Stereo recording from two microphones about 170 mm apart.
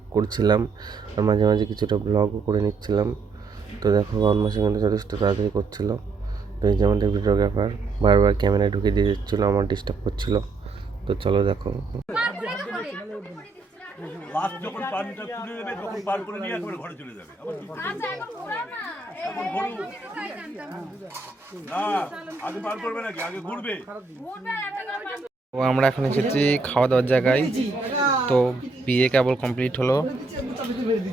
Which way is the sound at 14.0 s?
10° left (ahead or behind).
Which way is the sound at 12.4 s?
Centre (ahead or behind).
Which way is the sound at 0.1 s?
25° right (ahead or behind).